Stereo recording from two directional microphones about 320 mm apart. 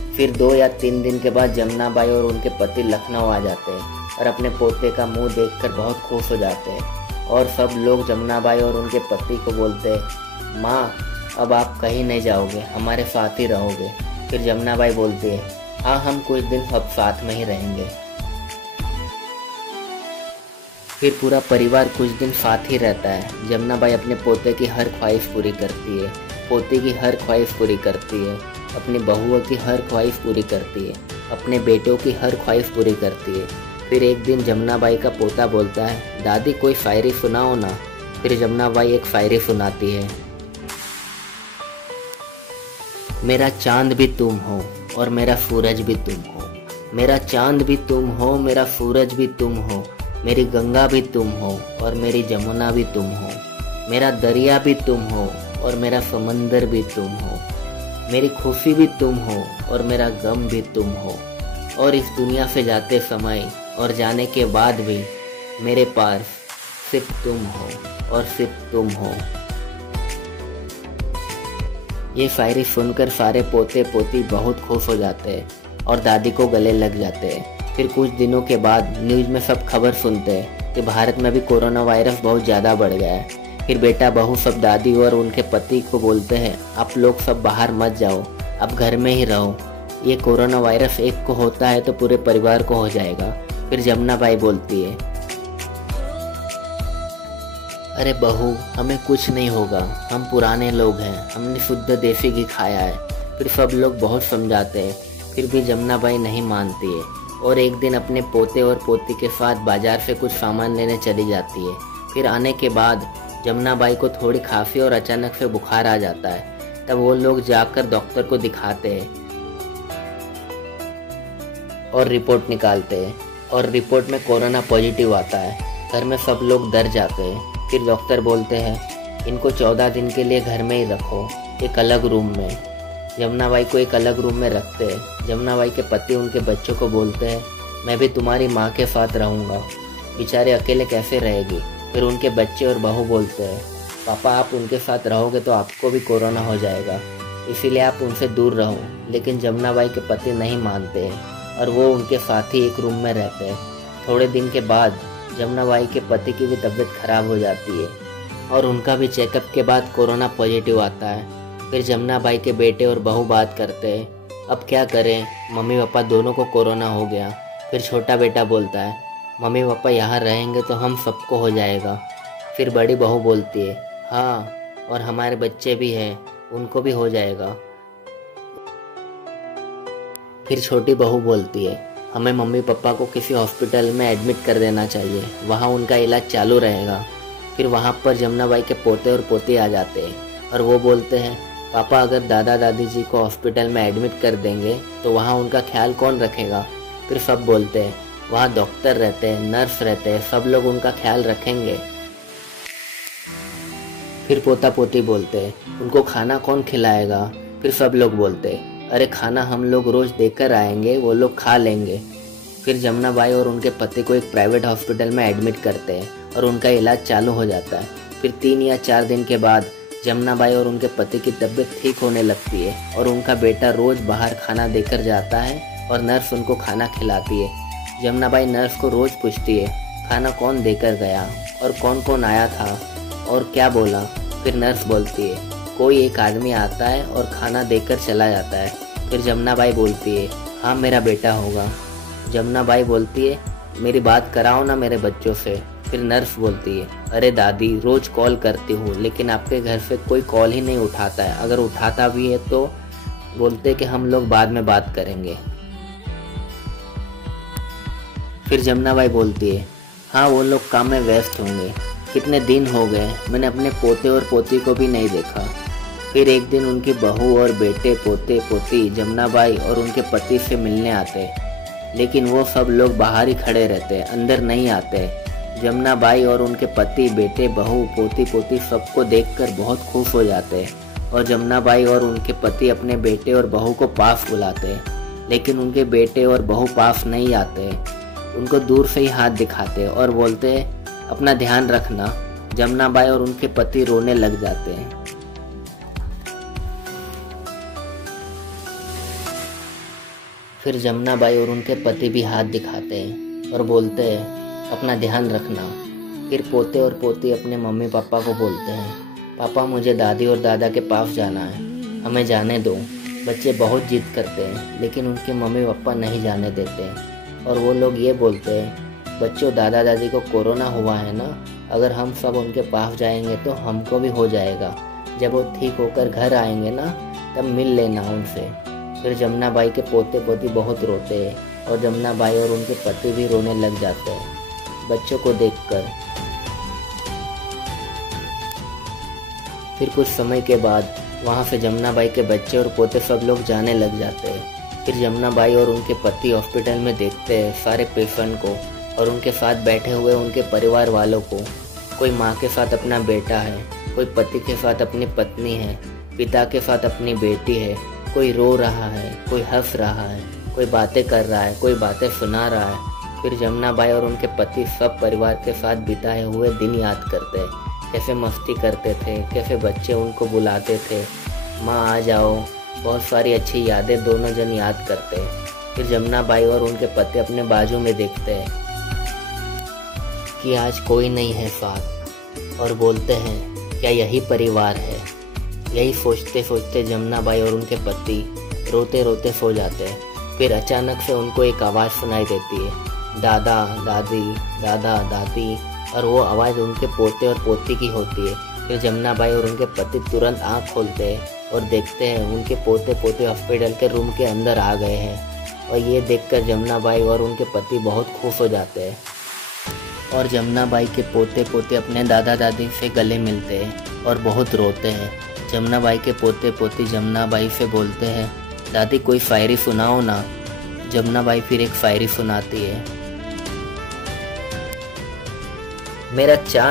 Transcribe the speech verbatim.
फिर दो या तीन दिन के बाद जमुना बाई और उनके पति लखनऊ आ जाते हैं और अपने पोते का मुंह देखकर बहुत खुश हो जाते हैं और सब लोग जमुना बाई और उनके पति को बोलते हैं, माँ अब आप कहीं नहीं जाओगे, हमारे साथ ही रहोगे। फिर जमुना बाई बोलती है, हाँ हम कुछ दिन सब साथ में ही रहेंगे। फिर पूरा परिवार कुछ दिन साथ ही रहता है। जमुना बाई अपने पोते की हर ख्वाहिश पूरी करती है, पोते की हर ख्वाहिश पूरी करती है, अपनी बहुओं की हर ख्वाहिश पूरी करती है, अपने बेटों की हर ख्वाहिश पूरी करती है। फिर एक दिन जमुना बाई का पोता बोलता है, दादी कोई शायरी सुनाओ ना। फिर जमुना बाई एक शायरी सुनाती है, मेरा चांद भी तुम हो और मेरा सूरज भी तुम हो, मेरा चांद भी तुम हो, मेरा सूरज भी तुम हो, मेरी गंगा भी तुम हो और मेरी जमुना भी तुम हो, मेरा दरिया भी तुम हो और मेरा समंदर भी तुम हो, मेरी खुशी भी तुम हो और मेरा गम भी तुम हो। और इस दुनिया से जाते समय और जाने के बाद भी मेरे पास सिर्फ तुम हो और सिर्फ तुम हो। ये शायरी सुनकर सारे पोते पोती बहुत खुश हो जाते हैं और दादी को गले लग जाते हैं। फिर कुछ दिनों के बाद न्यूज़ में सब खबर सुनते हैं कि भारत में भी कोरोना वायरस बहुत ज़्यादा बढ़ गया है। फिर बेटा बहू सब दादी और उनके पति को बोलते हैं, आप लोग सब बाहर मत जाओ, आप घर में ही रहो, ये कोरोना वायरस एक को होता है तो पूरे परिवार को हो जाएगा। फिर जमुना बाई बोलती है, अरे बहू हमें कुछ नहीं होगा, हम पुराने लोग हैं, हमने शुद्ध देसी घी खाया है। फिर सब लोग बहुत समझाते हैं, फिर भी जमुना बाई नहीं मानती है और एक दिन अपने पोते और पोती के साथ बाजार से कुछ सामान लेने चली जाती है। फिर आने के बाद जमुना बाई को थोड़ी खांसी और अचानक से बुखार आ जाता है। तब वो लोग जाकर डॉक्टर को दिखाते हैं और रिपोर्ट निकालते हैं और रिपोर्ट में कोरोना पॉजिटिव आता है। घर में सब लोग डर जाते हैं। फिर डॉक्टर बोलते हैं, इनको चौदह दिन के लिए घर में ही रखो, एक अलग रूम में। जमुना बाई को एक अलग रूम में रखते हैं। जमुना बाई के पति उनके बच्चों को बोलते हैं, मैं भी तुम्हारी माँ के साथ रहूँगा, बेचारे अकेले कैसे रहेगी। फिर उनके बच्चे और बहू बोलते हैं, पापा आप उनके साथ रहोगे तो आपको भी कोरोना हो जाएगा, इसीलिए आप उनसे दूर रहो। लेकिन जमुना बाई के पति नहीं मानते हैं और वो उनके साथ ही एक रूम में रहते हैं। थोड़े दिन के बाद जमुना बाई के पति की भी तबीयत खराब हो जाती है और उनका भी चेकअप के बाद कोरोना पॉजिटिव आता है। फिर जमुना बाई के बेटे और बहू बात करते हैं, अब क्या करें, मम्मी पापा दोनों को कोरोना हो गया। फिर छोटा बेटा बोलता है, मम्मी पापा यहाँ रहेंगे तो हम सबको हो जाएगा। फिर बड़ी बहू बोलती है, हाँ और हमारे बच्चे भी हैं, उनको भी हो जाएगा। फिर छोटी बहू बोलती है, हमें मम्मी पापा को किसी हॉस्पिटल में एडमिट कर देना चाहिए, वहाँ उनका इलाज चालू रहेगा। फिर वहाँ पर जमुना बाई के पोते और पोती आ जाते हैं और वो बोलते हैं, पापा अगर दादा दादी जी को हॉस्पिटल में एडमिट कर देंगे तो वहाँ उनका ख्याल कौन रखेगा। फिर सब बोलते हैं, वहाँ डॉक्टर रहते हैं, नर्स रहते हैं, सब लोग उनका ख्याल रखेंगे। फिर पोता पोती बोलते हैं, उनको खाना कौन खिलाएगा। फिर सब लोग बोलते हैं, अरे खाना हम लोग रोज़ देकर आएंगे, वो लोग खा लेंगे। फिर जमुना बाई और उनके पति को एक प्राइवेट हॉस्पिटल में एडमिट करते हैं। और उनका इलाज चालू हो जाता है। फिर तीन या चार दिन के बाद जमुनाबाई और उनके पति की तबीयत ठीक होने लगती है और उनका बेटा रोज बाहर खाना देकर जाता है और नर्स उनको खाना खिलाती है। जमुनाबाई नर्स को रोज पूछती है खाना कौन देकर गया और कौन कौन आया था और क्या बोला। फिर नर्स बोलती है कोई एक आदमी आता है और खाना देकर चला जाता है। फिर जमुनाबाई बोलती है हाँ मेरा बेटा होगा। जमुनाबाई बोलती है मेरी बात कराओ ना मेरे बच्चों से। फिर नर्स बोलती है अरे दादी रोज कॉल करती हूँ लेकिन आपके घर से कोई कॉल ही नहीं उठाता है, अगर उठाता भी है तो बोलते कि हम लोग बाद में बात करेंगे। फिर जमुनाबाई बोलती है हाँ वो लोग काम में व्यस्त होंगे, कितने दिन हो गए मैंने अपने पोते और पोती को भी नहीं देखा। फिर एक दिन उनकी बहू और बेटे पोते पोती जमुनाबाई और उनके पति से मिलने आते, लेकिन वो सब लोग बाहर ही खड़े रहते, अंदर नहीं आते। जमुनाबाई और उनके पति बेटे बहू पोती पोती सबको देखकर बहुत खुश हो जाते और जमुनाबाई और उनके पति अपने बेटे और बहू को पास बुलाते, लेकिन उनके बेटे और बहू पास नहीं आते, उनको दूर से ही हाथ दिखाते और बोलते अपना ध्यान रखना। जमुनाबाई और उनके पति रोने लग जाते हैं। फिर जमुनाबाई और उनके पति भी हाथ दिखाते हैं और बोलते हैं अपना ध्यान रखना। फिर पोते और पोती अपने मम्मी पापा को बोलते हैं पापा मुझे दादी और दादा के पास जाना है, हमें जाने दो। बच्चे बहुत जिद करते हैं लेकिन उनके मम्मी पापा नहीं जाने देते और वो लोग ये बोलते हैं बच्चों दादा दादी को कोरोना हुआ है ना, अगर हम सब उनके पास जाएंगे तो हमको भी हो जाएगा, जब वो ठीक होकर घर आएंगे ना तब मिल लेना उनसे। फिर जमुनाबाई के पोते पोती बहुत रोते हैं और जमुनाबाई और उनके पति भी रोने लग जाते हैं बच्चों को देखकर। फिर कुछ समय के बाद वहाँ से जमुनाबाई के बच्चे और पोते सब लोग जाने लग जाते हैं। फिर जमुनाबाई और उनके पति हॉस्पिटल में देखते हैं सारे पेशेंट को और उनके साथ बैठे हुए उनके परिवार वालों को। कोई माँ के साथ अपना बेटा है, कोई पति के साथ अपनी पत्नी है, पिता के साथ अपनी बेटी है, कोई रो रहा है, कोई हंस रहा है, कोई बातें कर रहा है, कोई बातें सुना रहा है। फिर जमुनाबाई और उनके पति सब परिवार के साथ बिताए हुए दिन याद करते हैं, कैसे मस्ती करते थे, कैसे बच्चे उनको बुलाते थे माँ आ जाओ, बहुत सारी अच्छी यादें दोनों जन याद करते हैं। फिर जमुनाबाई और उनके पति अपने बाजू में देखते हैं कि आज कोई नहीं है साथ और बोलते हैं क्या यही परिवार है। यही सोचते सोचते जमुनाबाई और उनके पति रोते रोते सो जाते हैं। फिर अचानक से उनको एक आवाज़ सुनाई देती है दादा दादी दादा दादी, और वो आवाज़ उनके पोते और पोती की होती है। फिर जमुनाबाई और उनके पति तुरंत आँख खोलते हैं और देखते हैं उनके पोते पोते हॉस्पिटल के रूम के अंदर आ गए हैं और ये देखकर जमुनाबाई और उनके पति बहुत खुश हो जाते हैं और जमुनाबाई के पोते पोते अपने दादा दादी से गले मिलते हैं और बहुत रोते हैं। जमुनाबाई के पोते पोती जमुनाबाई से बोलते हैं दादी कोई शायरी सुनाओ ना। जमुनाबाई फिर एक शायरी सुनाती है। मेरा चाँद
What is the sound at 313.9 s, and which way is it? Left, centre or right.
A man's voice, left.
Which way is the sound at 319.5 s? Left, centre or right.
Left.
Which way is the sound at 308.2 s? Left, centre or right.
Centre.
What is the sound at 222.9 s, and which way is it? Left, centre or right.
Speech, left.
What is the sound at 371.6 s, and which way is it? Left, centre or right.
Speech, left.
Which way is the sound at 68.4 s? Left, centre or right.
Left.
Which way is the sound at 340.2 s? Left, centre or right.
Left.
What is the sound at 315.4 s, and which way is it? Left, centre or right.
A man's voice, left.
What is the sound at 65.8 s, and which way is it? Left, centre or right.
Speech, left.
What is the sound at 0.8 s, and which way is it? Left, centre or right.
Speech, centre.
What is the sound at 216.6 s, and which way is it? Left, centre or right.
Speech, left.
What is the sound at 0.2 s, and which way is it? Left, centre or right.
Speech, left.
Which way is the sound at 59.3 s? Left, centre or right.
Left.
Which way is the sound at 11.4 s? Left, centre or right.
Left.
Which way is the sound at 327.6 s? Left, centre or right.
Left.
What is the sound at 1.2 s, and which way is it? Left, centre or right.
Speech, left.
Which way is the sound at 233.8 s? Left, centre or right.
Centre.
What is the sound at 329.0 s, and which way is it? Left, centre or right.
A man's voice, left.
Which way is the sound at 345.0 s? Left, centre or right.
Left.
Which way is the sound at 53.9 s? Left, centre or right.
Left.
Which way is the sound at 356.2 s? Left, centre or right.
Left.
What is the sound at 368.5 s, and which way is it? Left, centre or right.
Speech, left.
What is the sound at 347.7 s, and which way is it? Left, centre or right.
Speech, left.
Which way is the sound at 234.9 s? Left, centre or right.
Centre.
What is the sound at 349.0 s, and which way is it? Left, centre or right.
Speech, left.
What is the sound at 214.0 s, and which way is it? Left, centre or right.
Speech, left.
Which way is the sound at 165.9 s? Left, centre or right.
Left.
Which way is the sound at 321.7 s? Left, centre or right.
Left.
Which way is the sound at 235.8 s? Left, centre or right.
Left.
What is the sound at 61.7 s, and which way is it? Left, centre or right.
Speech, left.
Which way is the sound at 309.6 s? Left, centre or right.
Left.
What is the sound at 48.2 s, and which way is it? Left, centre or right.
Speech, left.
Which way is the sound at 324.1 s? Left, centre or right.
Left.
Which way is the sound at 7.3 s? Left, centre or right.
Left.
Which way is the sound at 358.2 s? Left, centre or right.
Left.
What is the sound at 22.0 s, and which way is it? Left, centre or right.
Speech, left.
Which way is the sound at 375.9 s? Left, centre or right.
Left.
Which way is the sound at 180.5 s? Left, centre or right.
Left.